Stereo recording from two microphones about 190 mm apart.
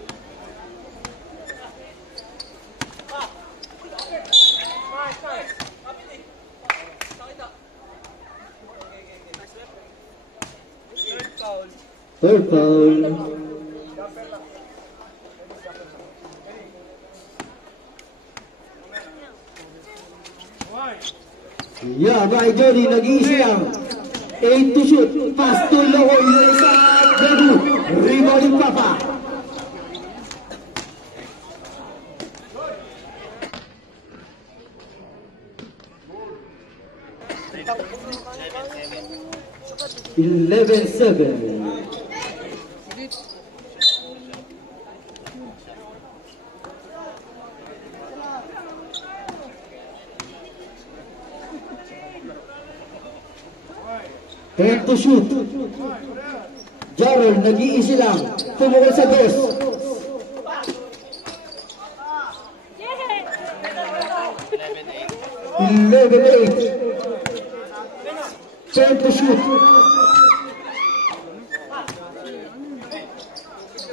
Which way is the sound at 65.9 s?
50° left (ahead or behind).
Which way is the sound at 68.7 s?
50° left (ahead or behind).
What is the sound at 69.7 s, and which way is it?
Crowd, 55° left (ahead or behind).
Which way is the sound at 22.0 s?
40° left (ahead or behind).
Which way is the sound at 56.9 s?
45° left (ahead or behind).